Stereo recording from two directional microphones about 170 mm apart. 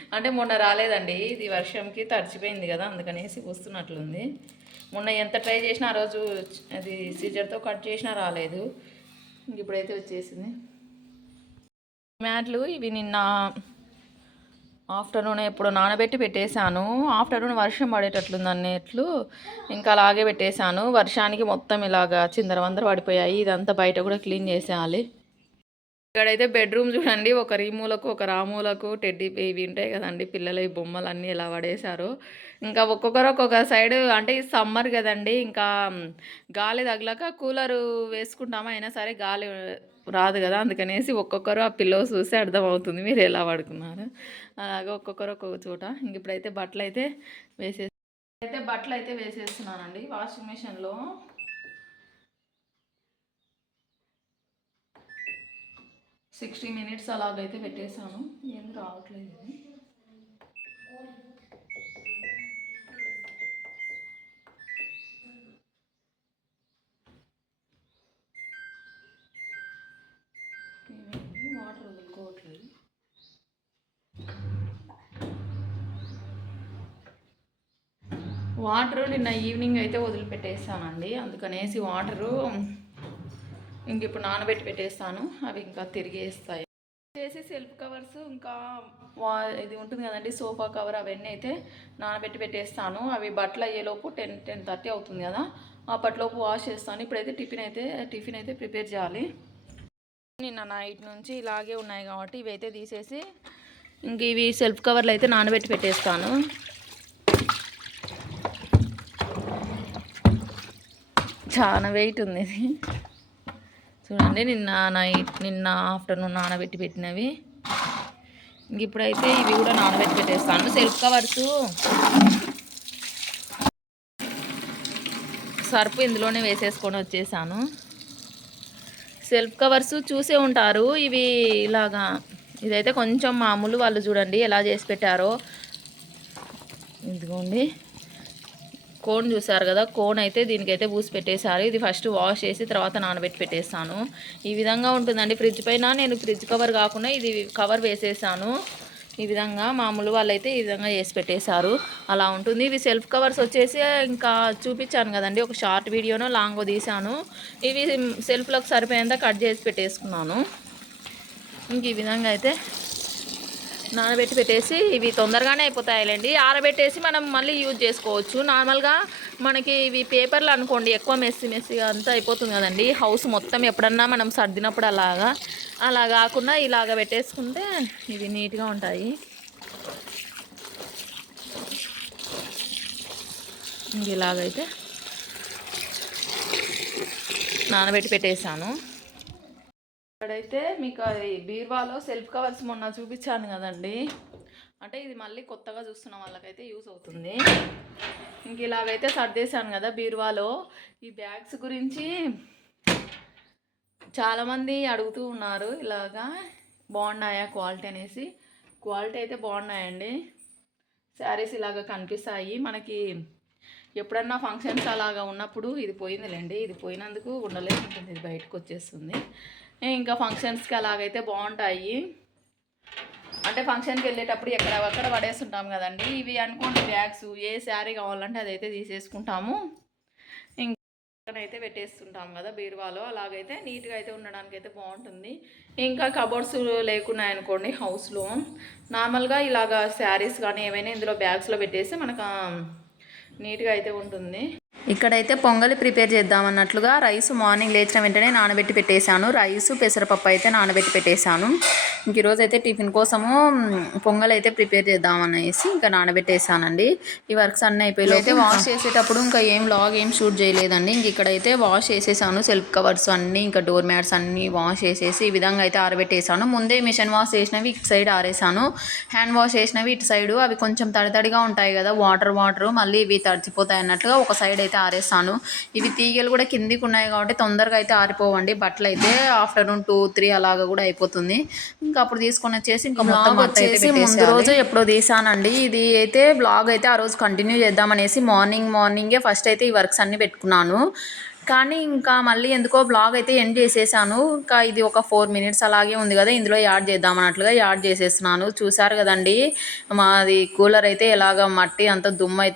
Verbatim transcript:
అంటే మొన్న రాలేదండి, ఇది వర్షంకి తడిచిపోయింది కదా, అందుకనేసి వస్తున్నట్లుంది. మొన్న ఎంత ట్రై చేసినా ఆ రోజు అది సీజర్తో కట్ చేసినా రాలేదు, ఇప్పుడైతే వచ్చేసింది. మ్యాట్లు ఇవి నిన్న ఆఫ్టర్నూన్ ఎప్పుడు నానబెట్టి పెట్టేశాను. ఆఫ్టర్నూన్ వర్షం పడేటట్లుంది అన్నట్లు ఇంకా అలాగే పెట్టేశాను. వర్షానికి మొత్తం ఇలాగా చిందరవందర పడిపోయాయి. ఇదంతా బయట కూడా క్లీన్ చేసేయాలి. ఇక్కడైతే బెడ్రూమ్ చూడండి, ఒక రీమూలకు ఒక రామూలకు టెడ్డీ ఇవి ఉంటాయి కదండి పిల్లల ఈ బొమ్మలు అన్నీ ఇలా పడేశారు. ఇంకా ఒక్కొక్కరు ఒక్కొక్క సైడ్, అంటే ఈ సమ్మర్ కదండి, ఇంకా గాలి తగలక కూలరు వేసుకుంటామా, అయినా సరే గాలి రాదు కదా, అందుకనేసి ఒక్కొక్కరు ఆ పిల్లోస్ చూస్తే అర్థమవుతుంది మీరు ఎలా పడుకున్నారు. అలాగే ఒక్కొక్కరు ఒక్కొక్క చోట. ఇంక ఇప్పుడైతే బట్టలు అయితే వేసే అయితే బట్టలు అయితే వేసేస్తున్నానండి వాషింగ్ మిషన్లో. సిక్స్టీ మినిట్స్ అలాగైతే పెట్టేశాను, ఏం రావట్లేదు. వాటర్ వదులుకోవట్లేదు. వాటరు నిన్న ఈవినింగ్ అయితే వదిలిపెట్టేస్తానండి, అందుకనేసి వాటరు ఇంక ఇప్పుడు నానబెట్టి పెట్టేస్తాను, అవి ఇంకా తిరిగేస్తాయి. చేసి సెల్ఫ్ కవర్స్ ఇంకా వా ఇది ఉంటుంది కదండి సోఫా కవర్, అవన్నీ అయితే నానబెట్టి పెట్టేస్తాను. అవి బట్టలు అయ్యేలోపు టెన్ టెన్ థర్టీ అవుతుంది కదా, అప్పట్లోపు వాష్ చేస్తాను. ఇప్పుడైతే టిఫిన్ అయితే టిఫిన్ అయితే ప్రిపేర్ చేయాలి. నిన్న నైట్ నుంచి ఇలాగే ఉన్నాయి కాబట్టి ఇవైతే తీసేసి ఇంక ఇవి సెల్ఫ్ కవర్లు అయితే నానబెట్టి పెట్టేస్తాను. చాలా వెయిట్ ఉంది ఇది చూడండి, నిన్న నైట్ నిన్న ఆఫ్టర్నూన్ నానబెట్టి పెట్టినవి. ఇంక ఇప్పుడైతే ఇవి కూడా నానబెట్టి పెట్టేస్తాను. సెల్ఫ్ కవర్స్ సర్ఫ్ ఇందులోనే వేసేసుకొని వచ్చేసాను. సెల్ఫ్ కవర్స్ చూసే ఉంటారు, ఇవి ఇలాగా ఇదైతే కొంచెం మామూలు. వాళ్ళు చూడండి ఎలా చేసి పెట్టారో, ఇదిగోండి కోన్ చూసారు కదా, కోన్ అయితే దీనికైతే పూసి పెట్టేశారు. ఇది ఫస్ట్ వాష్ చేసి తర్వాత నానబెట్టి పెట్టేస్తాను. ఈ విధంగా ఉంటుందండి. ఫ్రిడ్జ్ పైన నేను ఫ్రిడ్జ్ కవర్ కాకుండా ఇది కవర్ వేసేసాను. ఈ విధంగా మామూలు వాళ్ళైతే ఈ విధంగా చేసి పెట్టేశారు, అలా ఉంటుంది. ఇవి సెల్ఫ్ కవర్స్ వచ్చేసి ఇంకా చూపించాను కదండి, ఒక షార్ట్ వీడియోనో లాంగో తీసాను. ఇవి సెల్ఫ్లకు సరిపోయేంత కట్ చేసి పెట్టేసుకున్నాను. ఇంక ఈ విధంగా అయితే నానబెట్టి పెట్టేసి ఇవి తొందరగానే అయిపోతాయిలేండి. ఆరబెట్టేసి మనం మళ్ళీ యూజ్ చేసుకోవచ్చు. నార్మల్గా మనకి ఇవి పేపర్లు అనుకోండి ఎక్కువ మెస్సి మెస్సిగా అంతా అయిపోతుంది కదండి హౌస్ మొత్తం. ఎప్పుడన్నా మనం సర్దినప్పుడు అలాగా అలా కాకుండా ఇలాగ పెట్టేసుకుంటే ఇవి నీట్గా ఉంటాయి. ఇలాగైతే నానబెట్టి పెట్టేసాను. ఇక్కడైతే మీకు ఈ బీరువాలో సెల్ఫ్ కవర్స్ మొన్న చూపించాను కదండి, అంటే ఇది మళ్ళీ కొత్తగా చూస్తున్న వాళ్ళకైతే యూజ్ అవుతుంది. ఇంక ఇలాగైతే సర్దేశాను కదా బీరువాలో. ఈ బ్యాగ్స్ గురించి చాలామంది అడుగుతూ ఉన్నారు, ఇలాగా బాగున్నాయా క్వాలిటీ అనేసి. క్వాలిటీ అయితే బాగున్నాయండి. శారీస్ ఇలాగ కనిపిస్తాయి మనకి. ఎప్పుడన్నా ఫంక్షన్స్ అలాగా ఉన్నప్పుడు ఇది పోయిందిలేండి, ఇది పోయినందుకు ఉండలేకుంటుంది, ఇది బయటకు వచ్చేస్తుంది. ఇంకా ఫంక్షన్స్కి అలాగైతే బాగుంటాయి. అంటే ఫంక్షన్కి వెళ్ళేటప్పుడు ఎక్కడ అక్కడ పడేస్తుంటాం కదండి. ఇవి అనుకోండి బ్యాగ్స్, ఏ శారీ కావాలంటే అదైతే తీసేసుకుంటాము, ఇంకనైతే పెట్టేస్తుంటాం కదా బీరువాలో. అలాగైతే నీట్గా అయితే ఉండడానికి అయితే బాగుంటుంది. ఇంకా కబోర్డ్స్ లేకున్నాయి అనుకోండి హౌస్లో, నార్మల్గా ఇలాగా శారీస్ కానీ ఏమైనా ఇందులో బ్యాగ్స్లో పెట్టేస్తే మనకు నీట్గా అయితే ఉంటుంది. ఇక్కడైతే పొంగలి ప్రిపేర్ చేద్దామన్నట్లుగా రైస్ మార్నింగ్ లేచిన వెంటనే నానబెట్టి పెట్టేశాను. రైసు పెసరపప్పు అయితే నానబెట్టి పెట్టేశాను. ఇంక ఈరోజు అయితే టిఫిన్ కోసము పొంగల్ అయితే ప్రిపేర్ చేద్దామనేసి ఇంకా నానబెట్టేసానండి. ఈ వర్క్స్ అన్నీ అయిపోయి అయితే వాష్ చేసేటప్పుడు ఇంకా ఏం లాగ్ ఏం షూట్ చేయలేదండి. ఇంక ఇక్కడైతే వాష్ చేసేసాను. సెల్ఫ్ కవర్స్ అన్నీ ఇంకా డోర్ మ్యాట్స్ అన్నీ వాష్ చేసేసి ఈ విధంగా అయితే ఆరబెట్టేసాను. ముందే మిషన్ వాష్ చేసినవి ఇటు సైడ్ ఆరేసాను, హ్యాండ్ వాష్ చేసినవి ఇటు సైడు. అవి కొంచెం తడితడిగా ఉంటాయి కదా, వాటర్ వాటర్ మళ్ళీ ఇవి తడిచిపోతాయి అన్నట్టుగా ఒక సైడ్ అయితే ఆరేస్తాను. ఇవి తీగలు కూడా కిందికి ఉన్నాయి కాబట్టి తొందరగా అయితే ఆరిపోవండి బట్టలు అయితే. ఆఫ్టర్నూన్ టూ త్రీ అలాగా కూడా అయిపోతుంది. ఇంకా అప్పుడు తీసుకొని వచ్చేసి ఇంకా మొత్తం వచ్చేసి ముందు రోజు ఎప్పుడో తీసానండి. ఇది అయితే బ్లాగ్ అయితే ఆ రోజు కంటిన్యూ చేద్దామనేసి మార్నింగ్ మార్నింగే ఫస్ట్ అయితే ఈ వర్క్స్ అన్ని పెట్టుకున్నాను. కానీ ఇంకా మళ్ళీ ఎందుకో బ్లాగ్ అయితే ఎండ్ చేసేసాను. ఇంకా ఇది ఒక ఫోర్ మినిట్స్ అలాగే ఉంది కదా, ఇందులో యాడ్ చేద్దామన్నట్లుగా యాడ్ చేసేస్తున్నాను. చూసారు కదండి మాది కూలర్ అయితే ఎలాగ మట్టి అంత దుమ్ము అయితే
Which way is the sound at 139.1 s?
Centre (ahead or behind).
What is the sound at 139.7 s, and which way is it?
A woman's voice, 5° right (ahead or behind).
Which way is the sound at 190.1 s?
Centre (ahead or behind).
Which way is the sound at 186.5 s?
65° left (ahead or behind).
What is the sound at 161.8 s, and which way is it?
Speech, 5° left (ahead or behind).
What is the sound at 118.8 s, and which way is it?
Speech, 5° right (ahead or behind).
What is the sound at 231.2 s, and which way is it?
A woman's voice, 10° left (ahead or behind).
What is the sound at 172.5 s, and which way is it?
Speech, 25° right (ahead or behind).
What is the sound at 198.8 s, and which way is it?
Speech, 10° right (ahead or behind).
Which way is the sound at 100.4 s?
Centre (ahead or behind).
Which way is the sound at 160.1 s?
30° right (ahead or behind).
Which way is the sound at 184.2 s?
5° right (ahead or behind).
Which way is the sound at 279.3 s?
15° left (ahead or behind).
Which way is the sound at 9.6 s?
15° right (ahead or behind).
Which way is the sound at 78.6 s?
5° right (ahead or behind).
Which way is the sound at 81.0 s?
Centre (ahead or behind).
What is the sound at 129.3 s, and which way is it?
Speech, 5° left (ahead or behind).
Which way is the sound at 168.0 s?
15° right (ahead or behind).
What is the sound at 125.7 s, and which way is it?
Speech, centre (ahead or behind).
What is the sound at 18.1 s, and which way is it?
Speech, 5° right (ahead or behind).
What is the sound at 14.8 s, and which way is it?
Speech, 10° right (ahead or behind).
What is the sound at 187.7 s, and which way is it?
Speech, 15° right (ahead or behind).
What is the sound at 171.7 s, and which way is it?
Speech, 25° right (ahead or behind).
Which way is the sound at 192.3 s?
15° right (ahead or behind).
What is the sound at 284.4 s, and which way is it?
A woman's voice, 5° left (ahead or behind).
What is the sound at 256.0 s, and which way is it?
A woman's voice, 20° left (ahead or behind).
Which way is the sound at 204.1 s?
5° right (ahead or behind).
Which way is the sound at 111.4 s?
15° left (ahead or behind).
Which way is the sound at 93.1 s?
10° right (ahead or behind).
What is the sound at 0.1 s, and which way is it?
A woman's voice, 10° right (ahead or behind).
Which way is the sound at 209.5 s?
15° right (ahead or behind).